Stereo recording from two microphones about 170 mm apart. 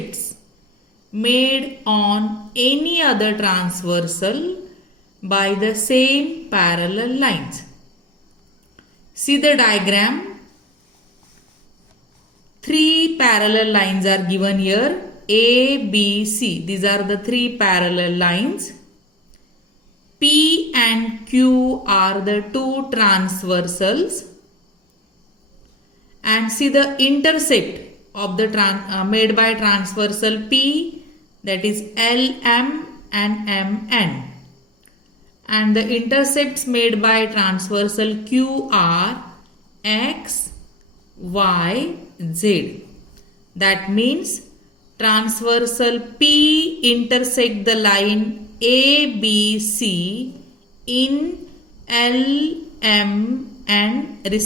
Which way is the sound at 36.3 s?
55° left (ahead or behind).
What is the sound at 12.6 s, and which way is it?
Speech, 50° left (ahead or behind).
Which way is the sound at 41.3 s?
50° left (ahead or behind).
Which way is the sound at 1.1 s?
50° left (ahead or behind).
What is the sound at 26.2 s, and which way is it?
A woman's voice, 55° left (ahead or behind).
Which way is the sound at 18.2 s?
55° left (ahead or behind).